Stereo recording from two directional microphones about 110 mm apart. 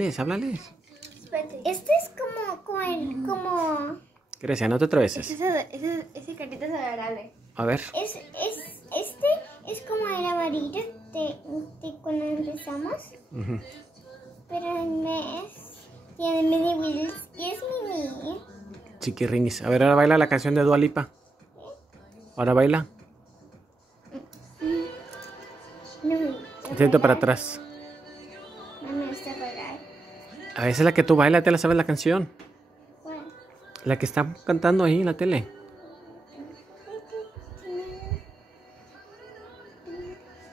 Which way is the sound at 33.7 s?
10° right (ahead or behind).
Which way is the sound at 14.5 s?
15° left (ahead or behind).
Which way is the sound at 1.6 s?
5° left (ahead or behind).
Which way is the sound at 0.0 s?
5° right (ahead or behind).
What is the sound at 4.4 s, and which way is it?
Speech, 5° right (ahead or behind).